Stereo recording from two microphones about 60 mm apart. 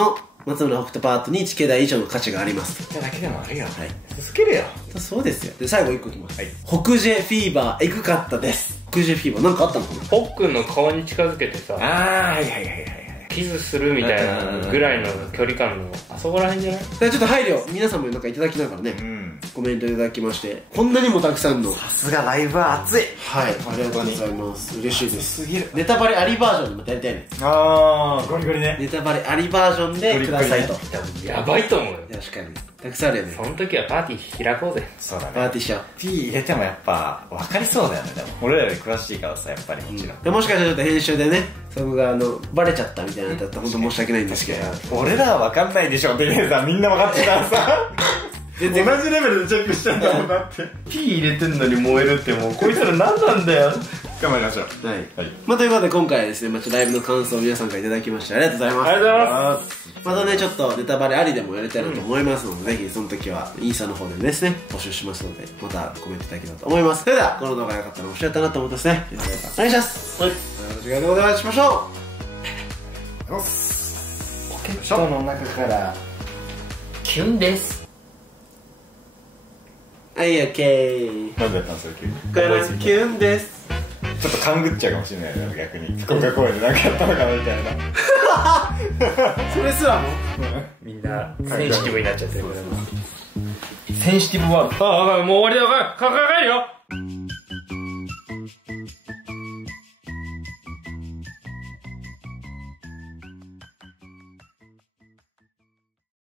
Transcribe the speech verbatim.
松村北斗パートにチケ代以上の価値があります。それだけでもあるよ。はい。続けるよ。そうですよ。で、最後いっこいきます。はい。北ジェフィーバー、エグかったです。北ジェフィーバー、なんかあったのかな？ほっくんの顔に近づけてさ。あー、はいはいはいはい。キスするみたいなぐらいの距離感の、あそこら辺じゃない？ちょっと配慮、皆さんもなんかいただきながらね、うん、コメントいただきまして、こんなにもたくさんの。さすがライブは熱い。はい、ありがとうございます。嬉しいです。すぎる。ネタバレありバージョンでまたやりたいね。あー、ゴリゴリね。ネタバレありバージョンでくださいと。やばいと思うよ。確かに。たくさんあるよね。その時はパーティー開こうぜ。そうだね。パーティーしよう。P 入れてもやっぱ分かりそうだよね。でも俺らより詳しいからさ、やっぱりもちろん。でもしかしたらちょっと編集でね、そこがあのバレちゃったみたいなのだったら本当申し訳ないんですけど、俺らは分かんないでしょっていうさ、みんな分かってたらさ全然同じレベルでチェックしてんだもんだって。P 入れてんのに燃えるってもうこいつら何なんだよ。頑張りましょう。はい、はい、まあということで今回はですね、まあ、ちょっとライブの感想を皆さんからいただきましてありがとうございます。ありがとうございます。またねちょっとネタバレありでもやりたいなと思いますので、うん、ぜひその時はインスタの方でですね募集しますので、またコメントいただければと思います。それではこの動画が良かったら面白かったなと思ってですね、お願いします。はい、お時間でございましましょう。ポケットの中からキュンです。はい、オッケー。何だったんですか、キュン。からキュンです。ちょっと勘ぐっちゃうかもしれないよ、逆に。福岡公園で何かやったのかなみたいな。それすらもみんなセンシティブになっちゃってるから。センシティブワード。ああ、もう終わりだよ。かかかるよ。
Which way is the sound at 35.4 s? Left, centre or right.
Centre.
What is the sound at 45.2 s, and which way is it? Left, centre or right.
Speech, left.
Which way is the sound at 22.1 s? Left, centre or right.
Left.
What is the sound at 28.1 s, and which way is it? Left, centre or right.
Speech, centre.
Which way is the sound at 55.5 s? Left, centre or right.
Centre.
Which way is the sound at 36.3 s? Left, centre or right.
Left.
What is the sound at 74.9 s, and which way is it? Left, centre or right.
Speech, left.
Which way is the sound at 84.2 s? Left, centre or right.
Left.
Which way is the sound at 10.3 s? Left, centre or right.
Right.